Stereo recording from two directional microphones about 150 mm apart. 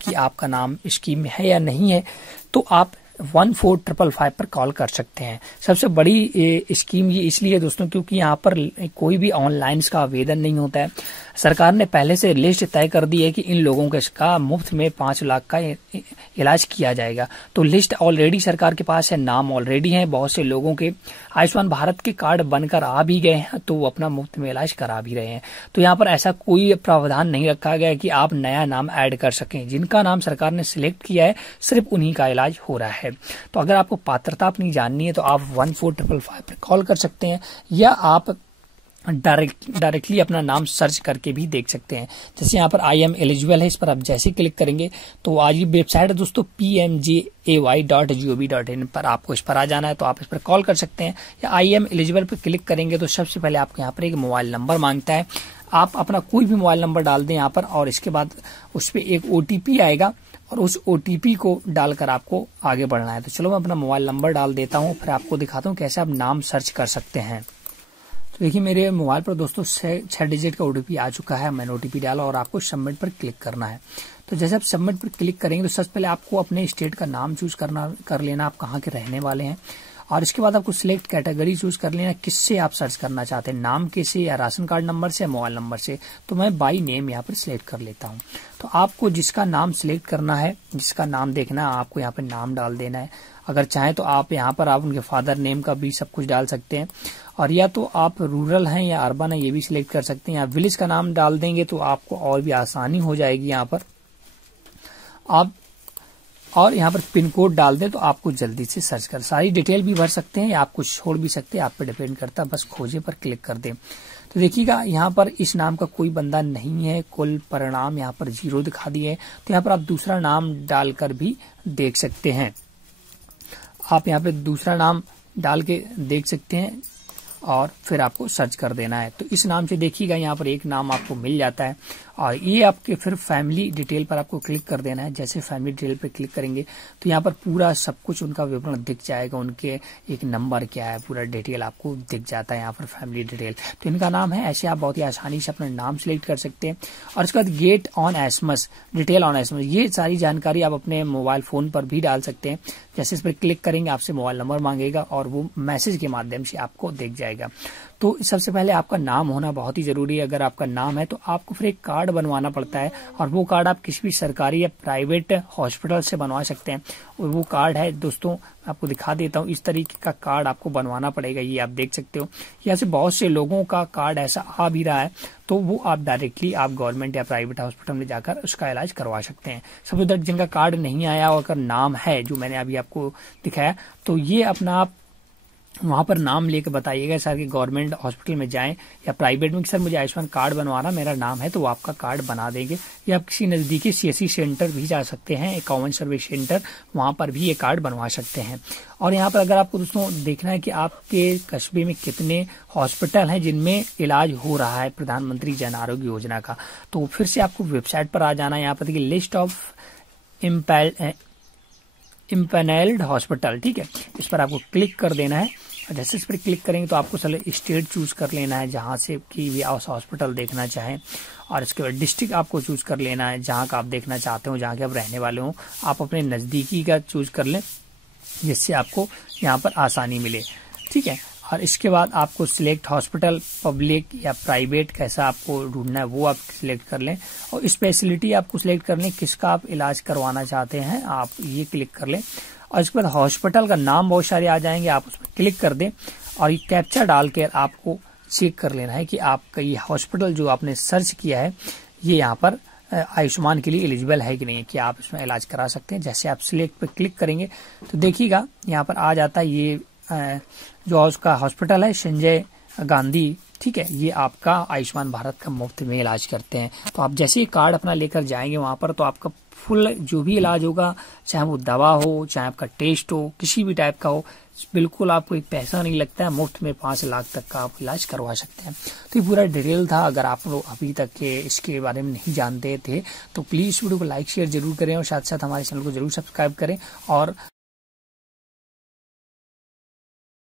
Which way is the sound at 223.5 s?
15° right (ahead or behind).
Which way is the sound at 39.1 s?
10° right (ahead or behind).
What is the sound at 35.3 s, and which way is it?
Speech, 10° right (ahead or behind).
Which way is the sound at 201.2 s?
15° right (ahead or behind).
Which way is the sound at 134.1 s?
20° right (ahead or behind).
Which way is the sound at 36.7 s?
25° right (ahead or behind).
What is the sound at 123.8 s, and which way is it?
Speech, 20° right (ahead or behind).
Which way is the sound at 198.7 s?
15° right (ahead or behind).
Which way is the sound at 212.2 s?
10° right (ahead or behind).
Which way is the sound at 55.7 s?
15° right (ahead or behind).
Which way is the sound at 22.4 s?
10° left (ahead or behind).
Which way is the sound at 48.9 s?
Centre (ahead or behind).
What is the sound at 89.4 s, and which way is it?
Speech, 20° right (ahead or behind).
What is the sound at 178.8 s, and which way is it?
Speech, 15° right (ahead or behind).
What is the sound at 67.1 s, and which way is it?
Speech, 20° right (ahead or behind).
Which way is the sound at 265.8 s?
25° left (ahead or behind).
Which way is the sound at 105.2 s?
25° right (ahead or behind).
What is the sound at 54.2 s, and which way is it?
Speech, centre (ahead or behind).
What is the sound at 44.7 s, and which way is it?
Speech, 40° right (ahead or behind).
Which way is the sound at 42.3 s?
40° right (ahead or behind).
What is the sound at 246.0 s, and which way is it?
Speech, 15° right (ahead or behind).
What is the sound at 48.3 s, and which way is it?
Speech, 10° right (ahead or behind).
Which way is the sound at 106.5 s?
25° right (ahead or behind).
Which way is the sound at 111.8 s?
25° right (ahead or behind).